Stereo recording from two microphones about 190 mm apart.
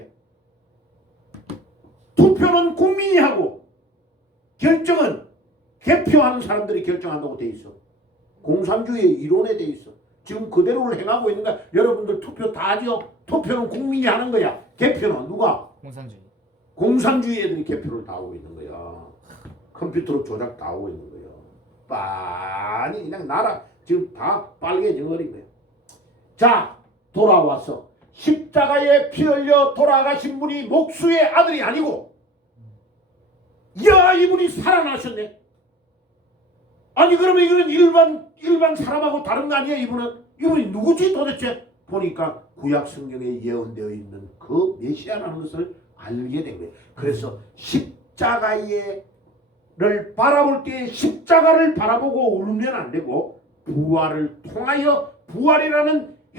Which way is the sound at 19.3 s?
45° right (ahead or behind).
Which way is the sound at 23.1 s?
15° left (ahead or behind).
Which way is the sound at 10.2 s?
15° left (ahead or behind).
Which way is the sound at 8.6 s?
15° left (ahead or behind).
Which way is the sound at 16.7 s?
15° left (ahead or behind).